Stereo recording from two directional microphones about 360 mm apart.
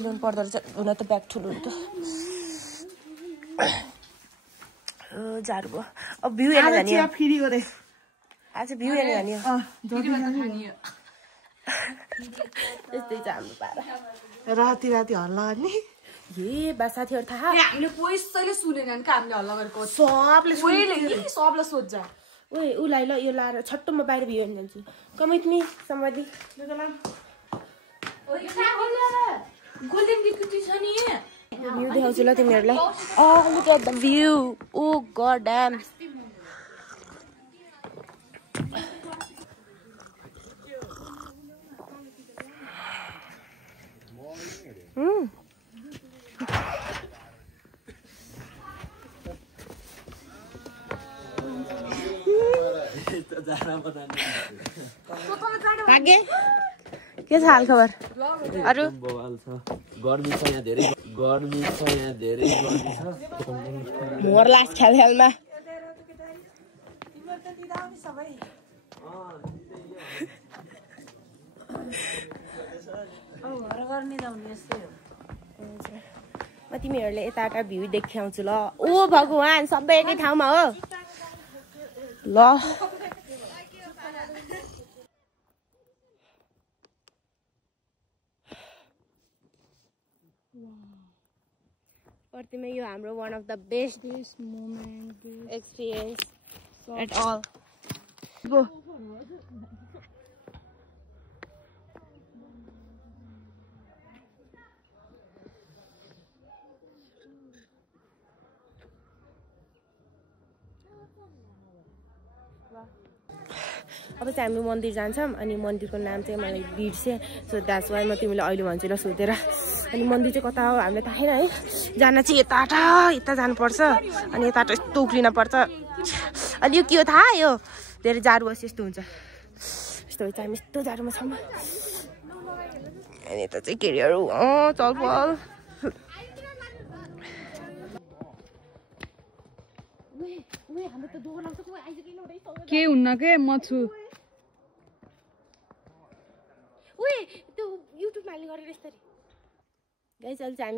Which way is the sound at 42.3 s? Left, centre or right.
Centre.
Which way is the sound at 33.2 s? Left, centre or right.
Centre.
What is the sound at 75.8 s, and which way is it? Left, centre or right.
Speech, centre.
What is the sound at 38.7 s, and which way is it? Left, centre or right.
Clink, right.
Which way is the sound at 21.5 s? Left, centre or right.
Centre.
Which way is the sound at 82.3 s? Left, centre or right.
Centre.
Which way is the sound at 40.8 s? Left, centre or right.
Centre.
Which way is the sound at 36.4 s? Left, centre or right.
Centre.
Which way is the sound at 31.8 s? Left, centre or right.
Centre.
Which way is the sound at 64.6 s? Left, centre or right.
Centre.